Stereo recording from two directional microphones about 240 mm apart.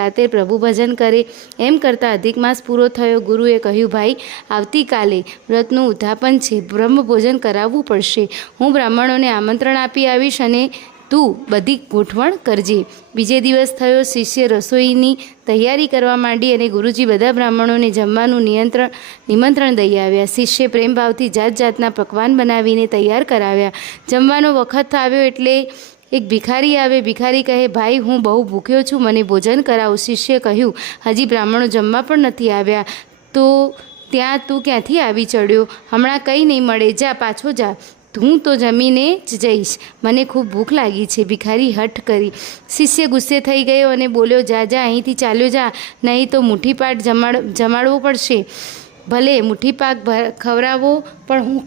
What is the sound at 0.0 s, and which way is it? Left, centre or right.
A woman's voice, right.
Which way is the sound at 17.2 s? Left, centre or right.
Right.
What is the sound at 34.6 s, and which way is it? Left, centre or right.
Speech, right.